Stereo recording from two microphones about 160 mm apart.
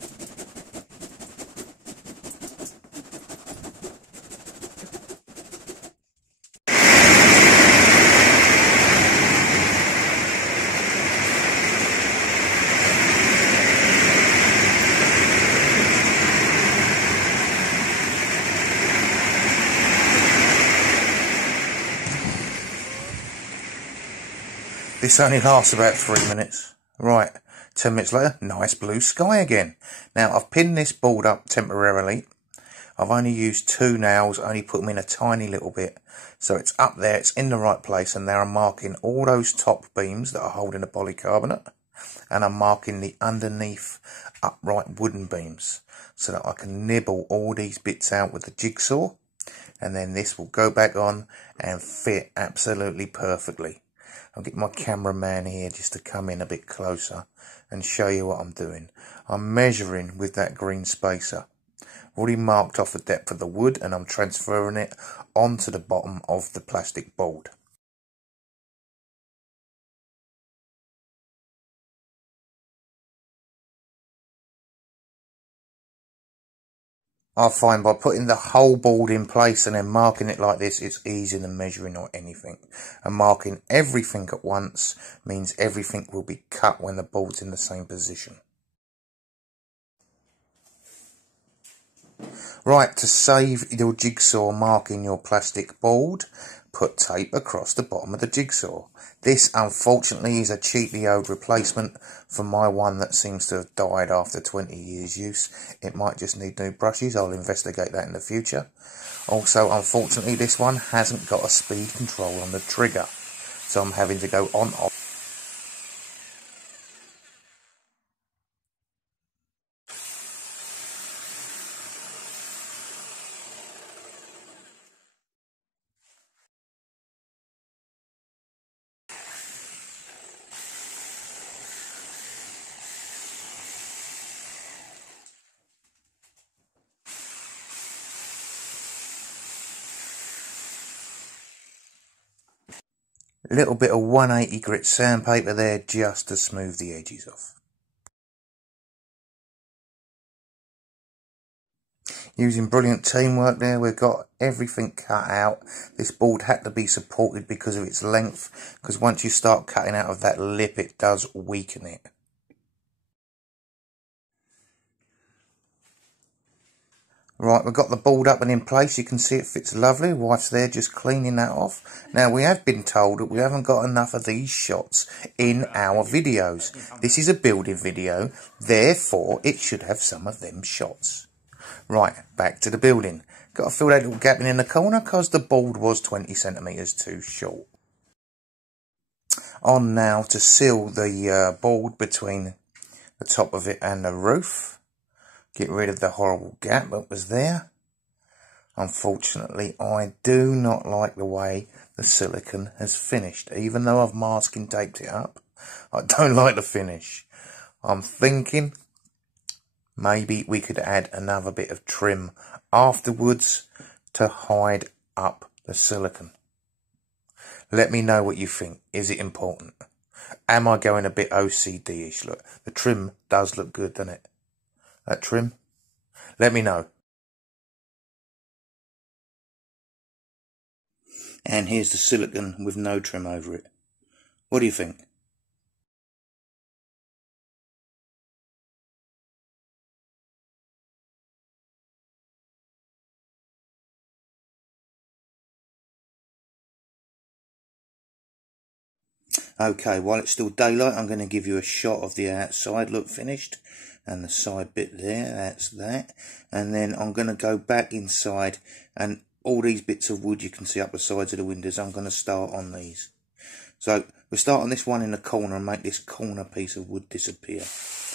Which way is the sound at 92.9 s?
20° right (ahead or behind).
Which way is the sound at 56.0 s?
15° right (ahead or behind).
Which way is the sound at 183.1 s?
65° right (ahead or behind).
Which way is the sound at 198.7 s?
15° right (ahead or behind).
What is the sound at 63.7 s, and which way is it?
Speech, 15° right (ahead or behind).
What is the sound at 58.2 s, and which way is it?
Speech, 15° right (ahead or behind).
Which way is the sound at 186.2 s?
65° right (ahead or behind).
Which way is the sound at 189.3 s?
20° right (ahead or behind).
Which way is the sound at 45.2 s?
15° right (ahead or behind).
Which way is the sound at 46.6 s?
15° right (ahead or behind).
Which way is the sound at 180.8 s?
30° right (ahead or behind).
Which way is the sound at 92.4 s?
20° right (ahead or behind).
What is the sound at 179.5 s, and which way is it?
Speech, 70° right (ahead or behind).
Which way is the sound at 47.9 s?
20° right (ahead or behind).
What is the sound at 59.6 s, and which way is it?
Speech, 15° right (ahead or behind).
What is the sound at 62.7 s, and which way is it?
Speech, 65° right (ahead or behind).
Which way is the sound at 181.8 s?
10° right (ahead or behind).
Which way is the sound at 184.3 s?
15° right (ahead or behind).